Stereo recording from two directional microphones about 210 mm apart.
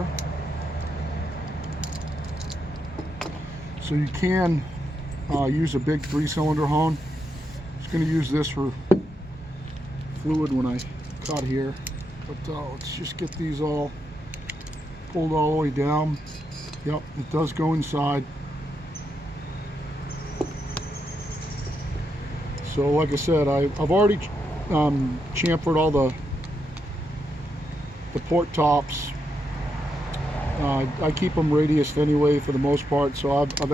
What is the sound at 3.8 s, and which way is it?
Speech, 15° right (ahead or behind).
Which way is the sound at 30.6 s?
10° right (ahead or behind).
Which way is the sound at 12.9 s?
15° right (ahead or behind).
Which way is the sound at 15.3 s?
15° right (ahead or behind).